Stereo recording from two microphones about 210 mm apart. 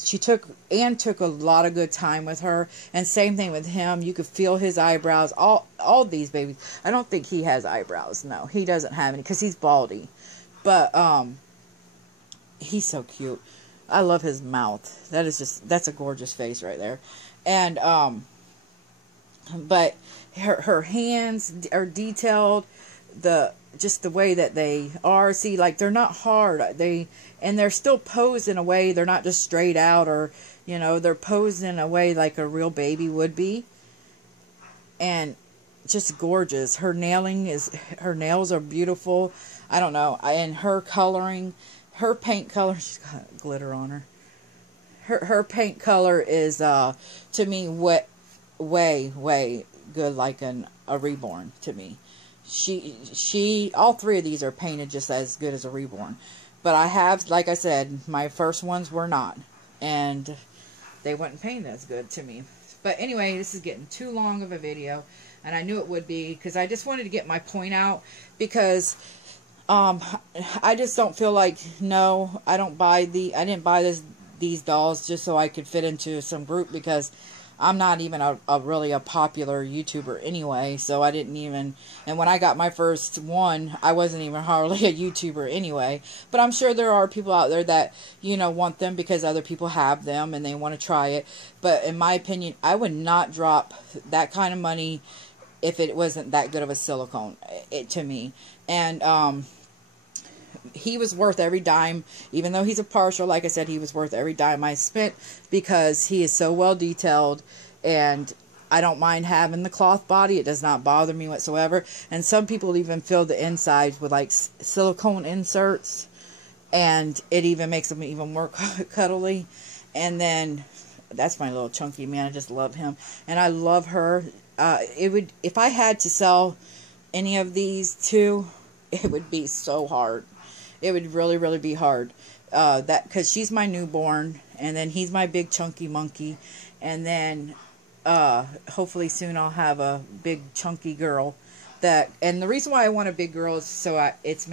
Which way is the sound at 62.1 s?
50° right (ahead or behind).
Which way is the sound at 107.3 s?
20° right (ahead or behind).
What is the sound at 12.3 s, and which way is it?
Speech, 25° right (ahead or behind).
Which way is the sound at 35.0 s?
40° right (ahead or behind).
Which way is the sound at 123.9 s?
45° right (ahead or behind).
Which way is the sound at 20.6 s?
40° right (ahead or behind).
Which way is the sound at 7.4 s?
50° right (ahead or behind).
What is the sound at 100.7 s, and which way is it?
Speech, 45° right (ahead or behind).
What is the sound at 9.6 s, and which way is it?
Speech, 50° right (ahead or behind).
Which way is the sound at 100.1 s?
40° right (ahead or behind).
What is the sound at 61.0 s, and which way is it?
Speech, 50° right (ahead or behind).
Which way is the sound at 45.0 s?
45° right (ahead or behind).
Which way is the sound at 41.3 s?
25° right (ahead or behind).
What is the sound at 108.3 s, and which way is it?
Speech, 40° right (ahead or behind).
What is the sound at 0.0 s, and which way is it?
Speech, 40° right (ahead or behind).